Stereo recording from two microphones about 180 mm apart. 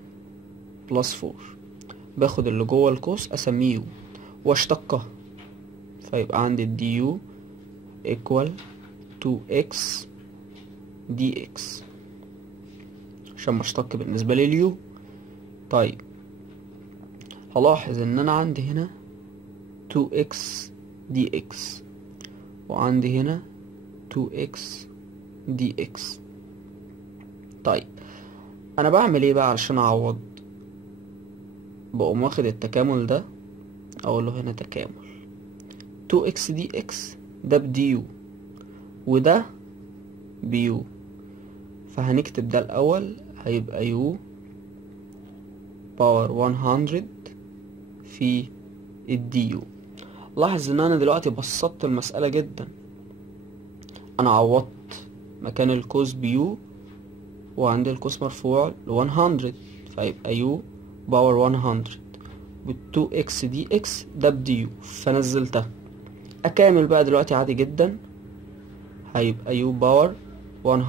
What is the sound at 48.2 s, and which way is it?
Speech, 50° right (ahead or behind).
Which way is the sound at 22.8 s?
50° right (ahead or behind).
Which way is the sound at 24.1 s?
50° right (ahead or behind).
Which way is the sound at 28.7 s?
50° right (ahead or behind).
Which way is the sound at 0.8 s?
50° right (ahead or behind).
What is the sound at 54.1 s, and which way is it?
Speech, 35° right (ahead or behind).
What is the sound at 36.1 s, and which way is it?
Speech, 50° right (ahead or behind).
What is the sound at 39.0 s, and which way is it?
Speech, 45° right (ahead or behind).